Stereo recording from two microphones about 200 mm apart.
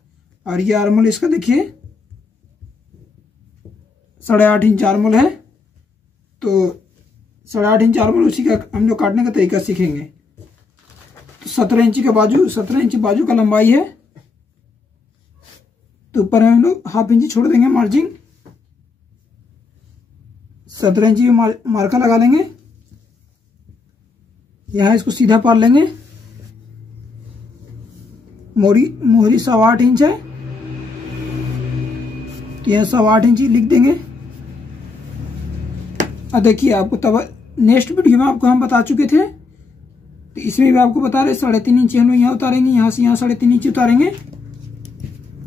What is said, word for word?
और ये आर्मोल इसका देखिए साढ़े आठ इंच आर्मोल है। तो साढ़े आठ इंच आर्मोल उसी का हम लोग काटने का तरीका सीखेंगे। तो सत्रह इंच का बाजू सत्रह इंच बाजू का लंबाई है, तो ऊपर हम लोग हाफ इंच छोड़ देंगे मार्जिन, सत्रह इंच मार, मार्का लगा लेंगे। यहाँ इसको सीधा पार लेंगे। मोहरी मोहरी सवा आठ इंच है, तो यहाँ सवा आठ इंच लिख देंगे। और देखिए आपको तब नेक्स्ट वीडियो में आपको हम बता चुके थे, तो इसमें भी आपको बता रहे साढ़े तीन इंच हम लोग यहाँ उतारेंगे, यहाँ से यहाँ साढ़े तीन इंच उतारेंगे।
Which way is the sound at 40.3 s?
10° left (ahead or behind).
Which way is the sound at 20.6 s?
20° right (ahead or behind).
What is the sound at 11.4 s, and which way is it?
Speech, centre (ahead or behind).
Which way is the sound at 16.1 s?
10° left (ahead or behind).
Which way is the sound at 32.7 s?
20° right (ahead or behind).